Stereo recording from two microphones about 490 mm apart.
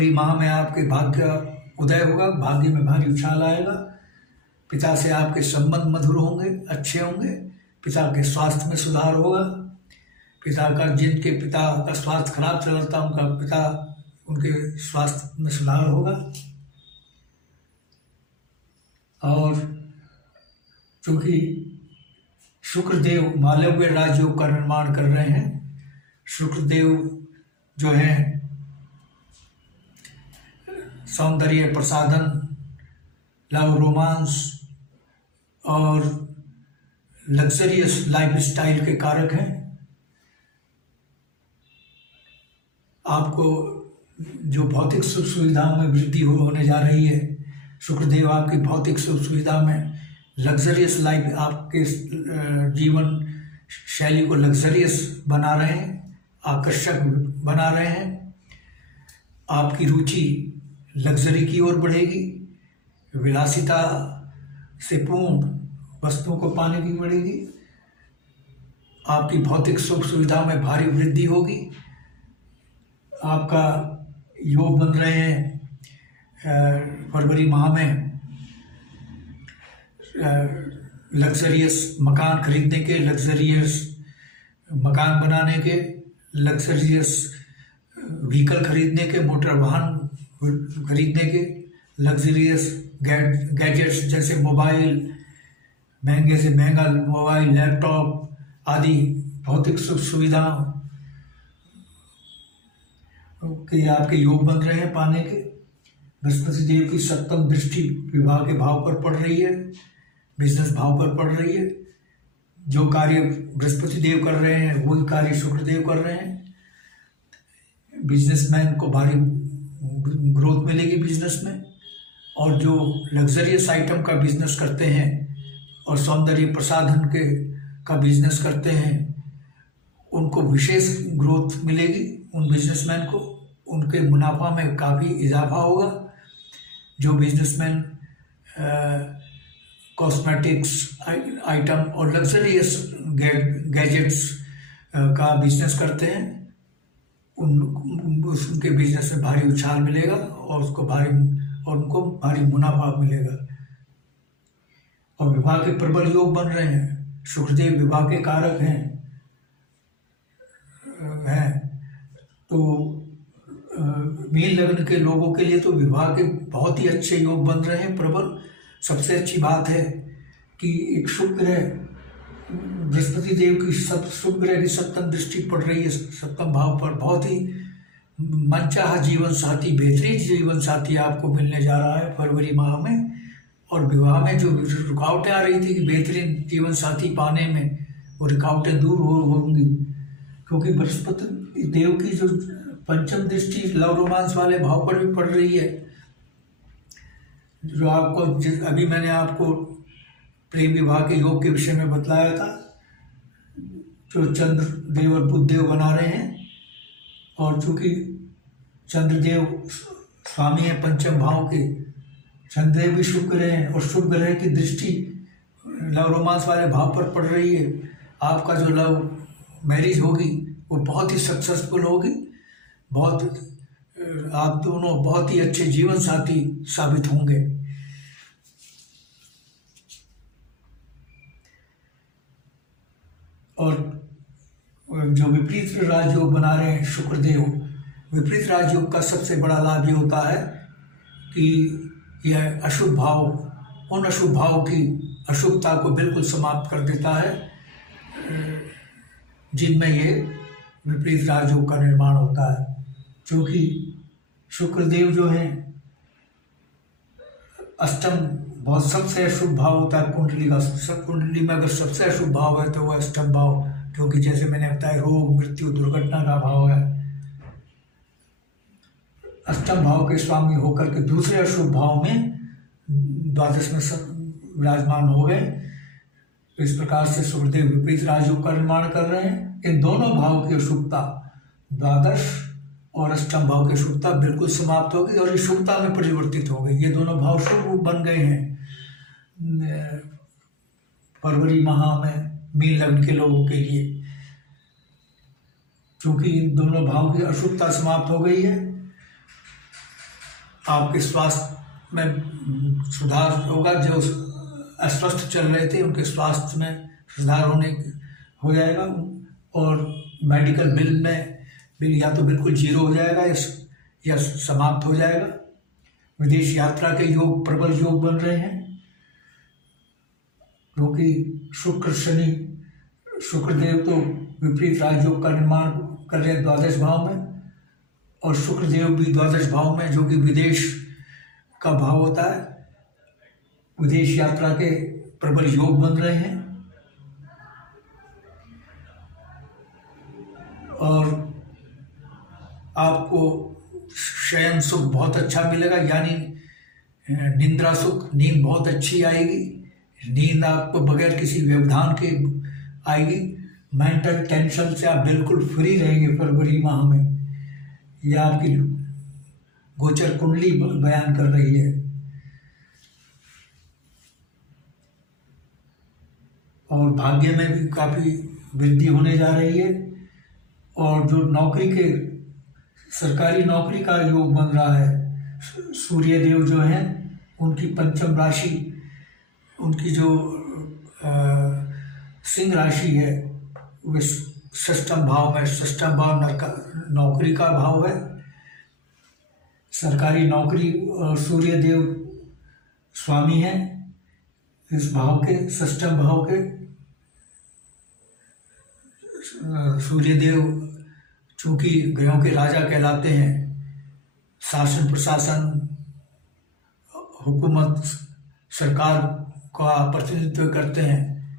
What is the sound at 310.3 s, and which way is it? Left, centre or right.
A man's voice, right.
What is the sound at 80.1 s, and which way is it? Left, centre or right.
A man's voice, right.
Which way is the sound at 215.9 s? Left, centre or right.
Right.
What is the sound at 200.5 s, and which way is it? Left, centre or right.
Speech, right.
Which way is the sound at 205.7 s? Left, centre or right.
Right.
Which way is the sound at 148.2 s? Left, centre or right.
Right.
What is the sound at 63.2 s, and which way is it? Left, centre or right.
A man's voice, right.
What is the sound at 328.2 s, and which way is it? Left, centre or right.
A man's voice, right.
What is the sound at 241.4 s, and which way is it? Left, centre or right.
A man's voice, right.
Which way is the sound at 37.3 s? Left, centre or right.
Right.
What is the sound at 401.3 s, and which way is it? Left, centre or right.
A man's voice, right.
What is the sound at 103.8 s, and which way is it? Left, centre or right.
A man's voice, right.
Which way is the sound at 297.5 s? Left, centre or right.
Right.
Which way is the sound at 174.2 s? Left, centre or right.
Right.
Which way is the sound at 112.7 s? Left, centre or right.
Right.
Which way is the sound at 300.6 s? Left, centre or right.
Right.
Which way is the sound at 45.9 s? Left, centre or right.
Right.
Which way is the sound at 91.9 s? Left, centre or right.
Right.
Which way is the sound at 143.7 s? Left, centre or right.
Right.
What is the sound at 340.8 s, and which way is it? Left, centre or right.
A man's voice, right.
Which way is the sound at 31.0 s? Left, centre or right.
Right.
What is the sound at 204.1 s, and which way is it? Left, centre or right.
Speech, right.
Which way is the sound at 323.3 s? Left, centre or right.
Right.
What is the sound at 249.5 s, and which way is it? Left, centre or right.
A man's voice, right.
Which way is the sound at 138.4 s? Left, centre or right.
Right.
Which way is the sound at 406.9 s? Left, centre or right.
Right.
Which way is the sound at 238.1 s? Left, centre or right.
Right.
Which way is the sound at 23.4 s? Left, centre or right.
Right.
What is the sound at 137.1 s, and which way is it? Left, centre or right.
A man's voice, right.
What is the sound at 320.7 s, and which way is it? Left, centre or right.
A man's voice, right.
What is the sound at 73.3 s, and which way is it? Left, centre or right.
A man's voice, right.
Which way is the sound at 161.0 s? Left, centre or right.
Right.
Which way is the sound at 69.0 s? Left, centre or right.
Right.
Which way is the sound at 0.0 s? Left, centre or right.
Right.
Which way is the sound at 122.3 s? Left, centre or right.
Right.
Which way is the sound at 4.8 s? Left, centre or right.
Right.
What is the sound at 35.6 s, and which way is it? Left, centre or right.
Mantra, right.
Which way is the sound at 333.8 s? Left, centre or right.
Right.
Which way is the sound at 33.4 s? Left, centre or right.
Right.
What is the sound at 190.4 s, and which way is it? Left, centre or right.
A man's voice, right.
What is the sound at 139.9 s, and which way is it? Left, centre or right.
A man's voice, right.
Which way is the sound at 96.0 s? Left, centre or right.
Right.